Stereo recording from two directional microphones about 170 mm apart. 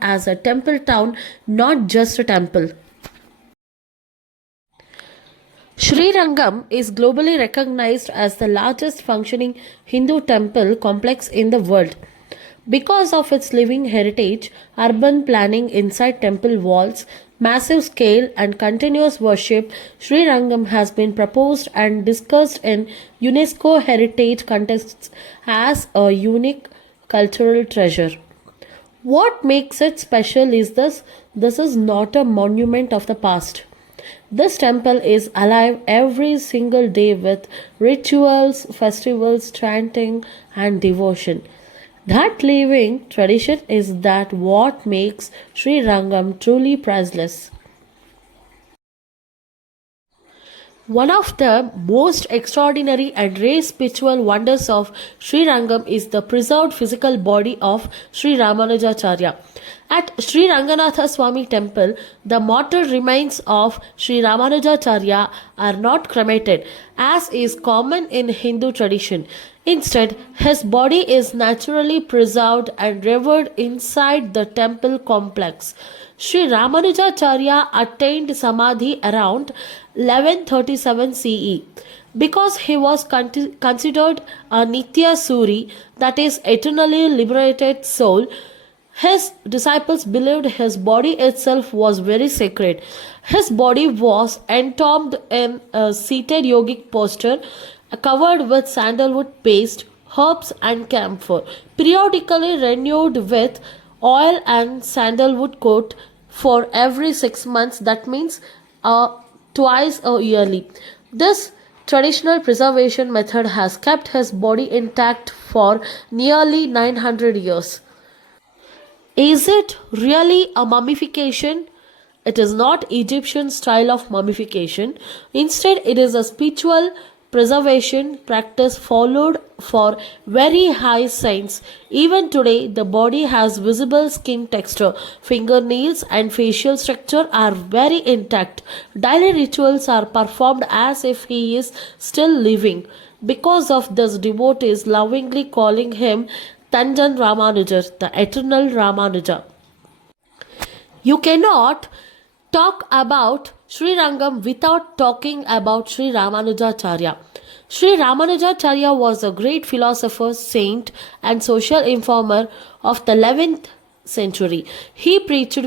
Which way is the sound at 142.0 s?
35° right (ahead or behind).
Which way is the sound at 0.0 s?
60° right (ahead or behind).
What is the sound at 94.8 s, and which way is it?
A woman's voice, 35° right (ahead or behind).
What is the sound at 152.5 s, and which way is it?
A woman's voice, 40° right (ahead or behind).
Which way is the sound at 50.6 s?
55° right (ahead or behind).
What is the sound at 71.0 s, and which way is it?
A woman's voice, 40° right (ahead or behind).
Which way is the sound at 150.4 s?
45° right (ahead or behind).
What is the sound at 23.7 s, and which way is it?
Speech, 40° right (ahead or behind).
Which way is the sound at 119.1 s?
45° right (ahead or behind).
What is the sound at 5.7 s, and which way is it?
Speech, 55° right (ahead or behind).